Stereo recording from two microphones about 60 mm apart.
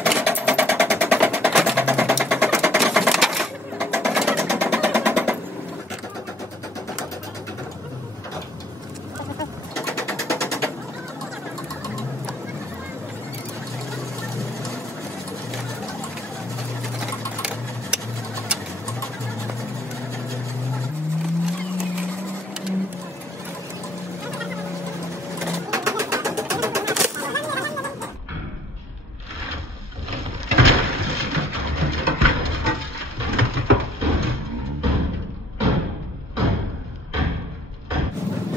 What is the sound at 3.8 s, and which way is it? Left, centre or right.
Bird, right.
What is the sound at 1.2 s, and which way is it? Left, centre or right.
Music, right.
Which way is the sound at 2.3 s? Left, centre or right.
Right.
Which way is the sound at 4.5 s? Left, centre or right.
Right.